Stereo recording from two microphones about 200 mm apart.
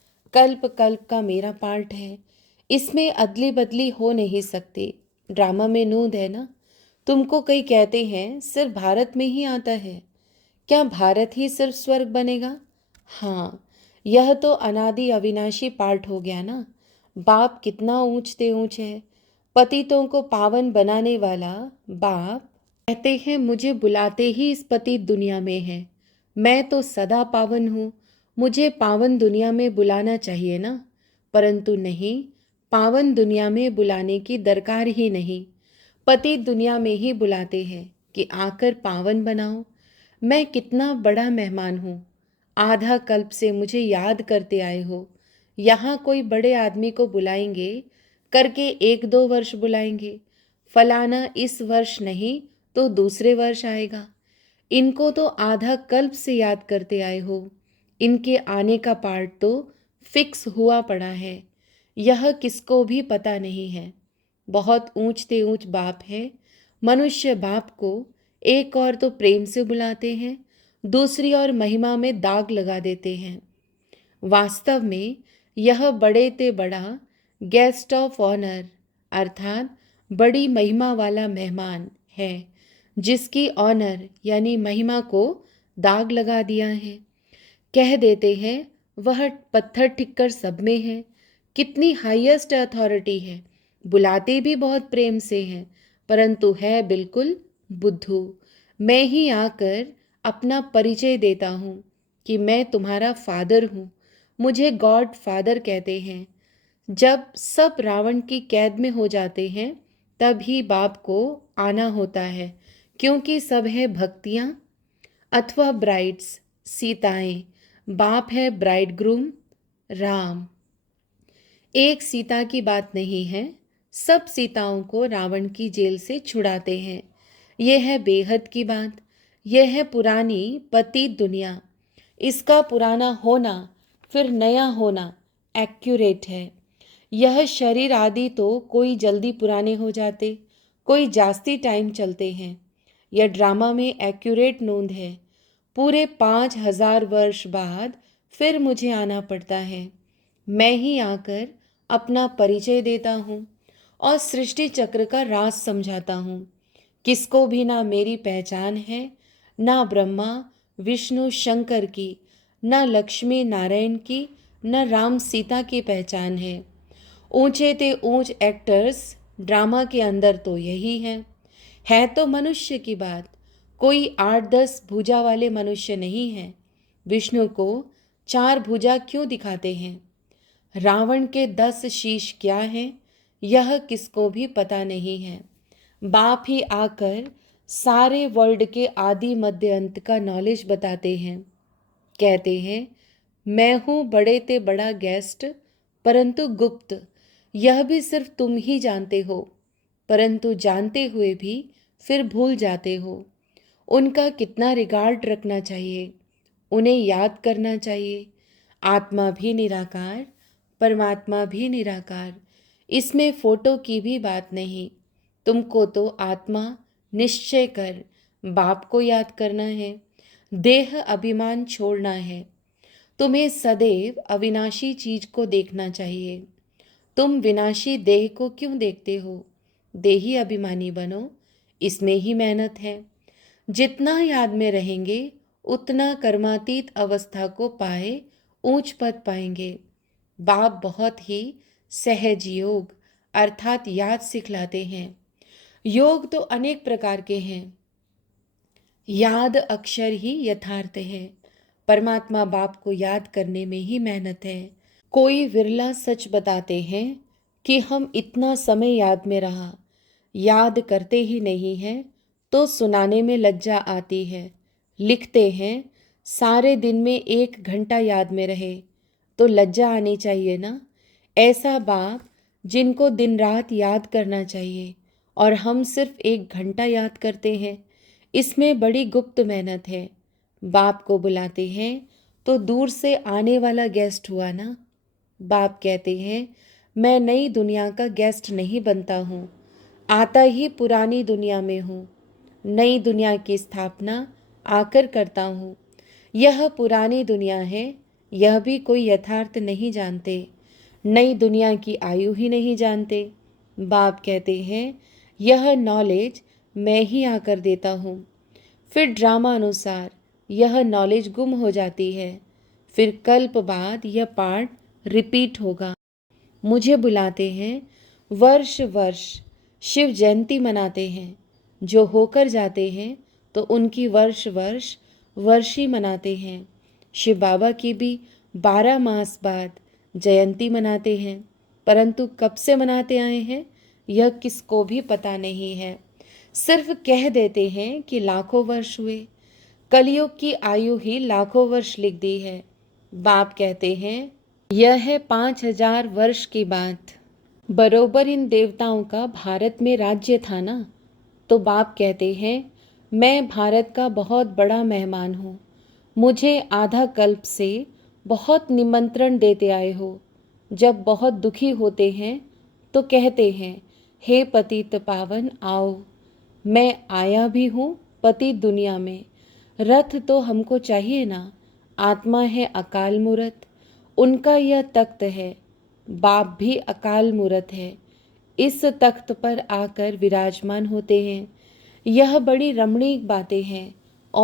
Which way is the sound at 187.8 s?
45° left (ahead or behind).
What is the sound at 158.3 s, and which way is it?
Speech, 35° left (ahead or behind).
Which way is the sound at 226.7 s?
40° left (ahead or behind).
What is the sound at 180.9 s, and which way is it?
Speech, 35° left (ahead or behind).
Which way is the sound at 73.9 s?
35° left (ahead or behind).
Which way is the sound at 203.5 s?
35° left (ahead or behind).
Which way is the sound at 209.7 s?
40° left (ahead or behind).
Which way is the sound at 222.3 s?
40° left (ahead or behind).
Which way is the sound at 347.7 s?
30° left (ahead or behind).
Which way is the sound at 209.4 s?
50° left (ahead or behind).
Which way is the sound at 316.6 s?
30° left (ahead or behind).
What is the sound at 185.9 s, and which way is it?
A woman's voice, 45° left (ahead or behind).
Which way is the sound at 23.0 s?
35° left (ahead or behind).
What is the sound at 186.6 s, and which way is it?
Speech, 35° left (ahead or behind).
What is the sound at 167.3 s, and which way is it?
Speech, 35° left (ahead or behind).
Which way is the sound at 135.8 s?
30° left (ahead or behind).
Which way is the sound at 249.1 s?
40° left (ahead or behind).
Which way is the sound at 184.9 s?
55° left (ahead or behind).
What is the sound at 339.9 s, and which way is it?
A woman's voice, 35° left (ahead or behind).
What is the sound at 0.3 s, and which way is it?
A woman's voice, 35° left (ahead or behind).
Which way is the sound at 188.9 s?
30° left (ahead or behind).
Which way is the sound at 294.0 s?
35° left (ahead or behind).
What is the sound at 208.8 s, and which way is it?
A woman's voice, 35° left (ahead or behind).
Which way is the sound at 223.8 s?
45° left (ahead or behind).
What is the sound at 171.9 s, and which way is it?
Speech, 35° left (ahead or behind).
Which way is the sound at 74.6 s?
35° left (ahead or behind).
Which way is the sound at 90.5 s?
35° left (ahead or behind).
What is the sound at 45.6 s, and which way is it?
Speech, 35° left (ahead or behind).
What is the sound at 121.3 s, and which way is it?
A woman's voice, 40° left (ahead or behind).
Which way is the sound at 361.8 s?
25° left (ahead or behind).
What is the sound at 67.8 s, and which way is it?
A woman's voice, 40° left (ahead or behind).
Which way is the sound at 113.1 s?
35° left (ahead or behind).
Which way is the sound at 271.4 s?
30° left (ahead or behind).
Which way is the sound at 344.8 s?
55° left (ahead or behind).